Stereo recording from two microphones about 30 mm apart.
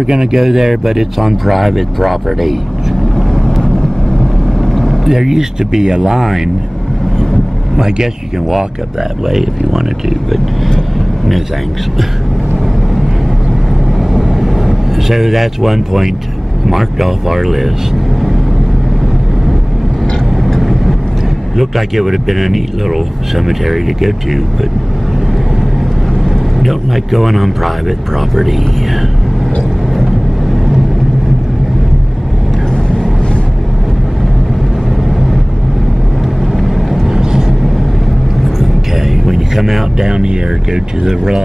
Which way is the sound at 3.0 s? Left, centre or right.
Centre.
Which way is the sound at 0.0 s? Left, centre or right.
Right.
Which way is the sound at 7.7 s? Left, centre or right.
Centre.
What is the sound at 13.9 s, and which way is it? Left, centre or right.
Vehicle, centre.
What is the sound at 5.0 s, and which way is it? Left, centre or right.
Speech, centre.